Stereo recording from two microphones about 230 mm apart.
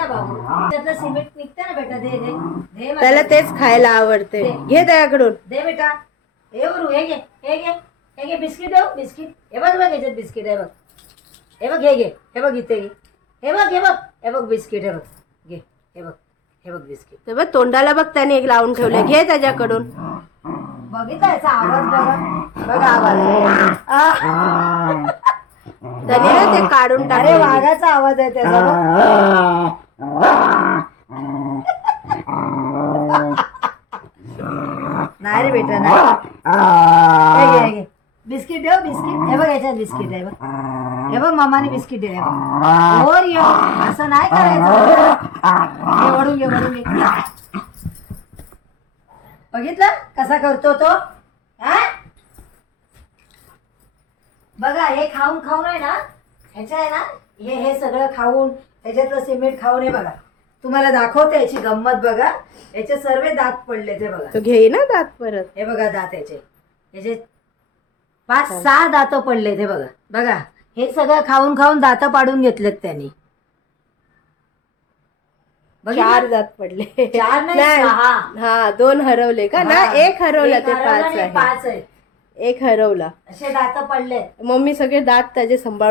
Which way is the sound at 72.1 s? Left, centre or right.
Centre.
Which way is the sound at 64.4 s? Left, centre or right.
Centre.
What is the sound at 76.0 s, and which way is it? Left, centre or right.
A woman's voice, centre.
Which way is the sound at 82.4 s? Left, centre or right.
Centre.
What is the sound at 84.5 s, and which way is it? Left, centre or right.
A woman's voice, centre.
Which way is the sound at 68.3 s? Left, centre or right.
Centre.